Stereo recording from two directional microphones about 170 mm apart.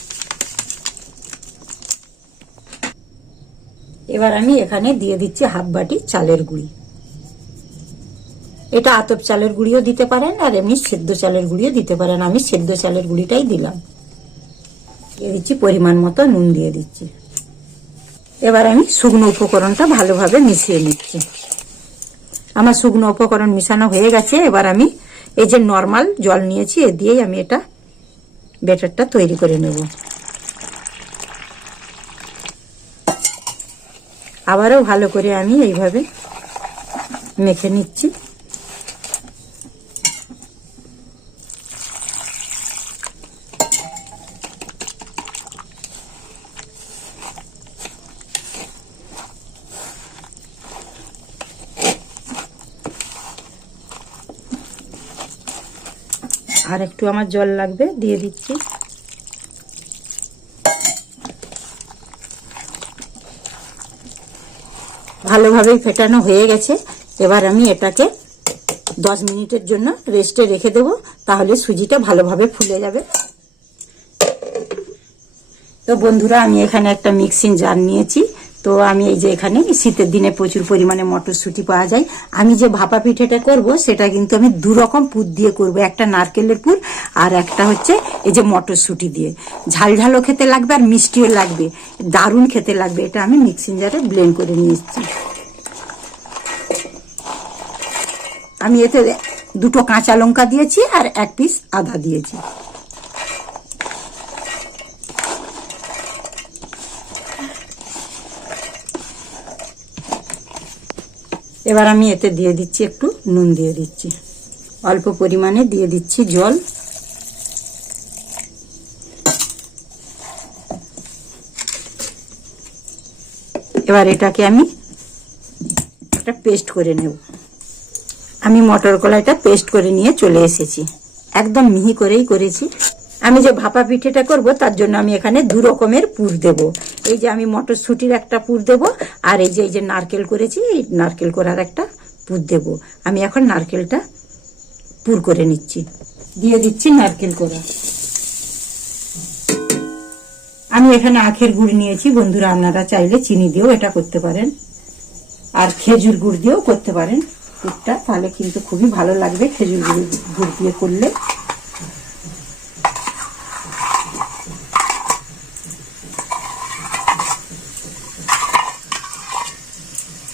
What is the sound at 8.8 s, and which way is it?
A woman's voice, 15° right (ahead or behind).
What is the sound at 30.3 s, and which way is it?
Water, 5° left (ahead or behind).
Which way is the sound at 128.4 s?
5° right (ahead or behind).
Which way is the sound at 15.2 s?
15° right (ahead or behind).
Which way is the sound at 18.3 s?
15° right (ahead or behind).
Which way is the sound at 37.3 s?
15° right (ahead or behind).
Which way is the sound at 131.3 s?
15° left (ahead or behind).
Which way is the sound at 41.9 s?
10° left (ahead or behind).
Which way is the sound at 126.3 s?
Centre (ahead or behind).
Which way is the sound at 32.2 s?
5° left (ahead or behind).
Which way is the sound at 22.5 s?
20° right (ahead or behind).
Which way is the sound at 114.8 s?
15° right (ahead or behind).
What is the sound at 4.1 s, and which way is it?
A woman's voice, 25° right (ahead or behind).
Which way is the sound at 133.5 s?
Centre (ahead or behind).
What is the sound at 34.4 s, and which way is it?
A woman's voice, 10° right (ahead or behind).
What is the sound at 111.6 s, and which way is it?
Speech, 5° right (ahead or behind).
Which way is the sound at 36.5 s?
15° left (ahead or behind).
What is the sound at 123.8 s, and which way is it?
Speech, centre (ahead or behind).